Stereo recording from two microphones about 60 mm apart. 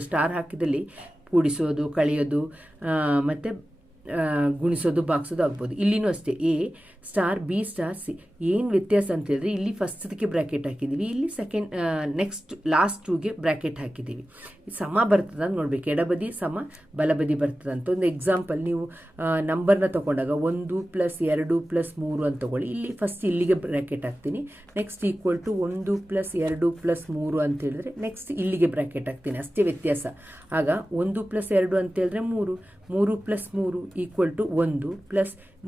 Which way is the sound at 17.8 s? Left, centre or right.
Right.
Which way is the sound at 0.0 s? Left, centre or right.
Right.